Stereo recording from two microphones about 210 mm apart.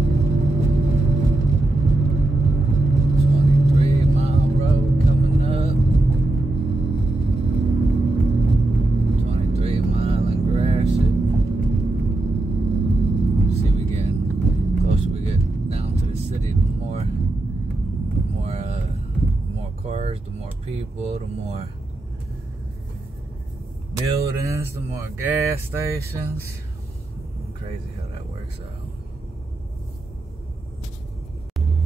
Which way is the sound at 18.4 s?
30° right (ahead or behind).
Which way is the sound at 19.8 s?
30° right (ahead or behind).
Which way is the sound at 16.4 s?
30° right (ahead or behind).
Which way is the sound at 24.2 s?
15° right (ahead or behind).